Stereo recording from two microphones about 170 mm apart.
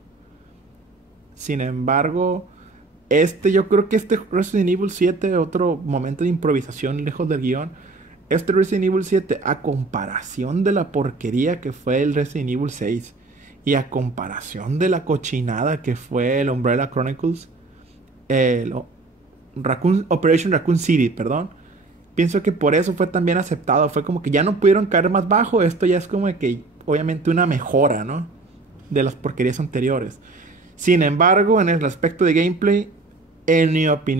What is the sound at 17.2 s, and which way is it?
Speech, 40° right (ahead or behind).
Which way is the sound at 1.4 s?
45° right (ahead or behind).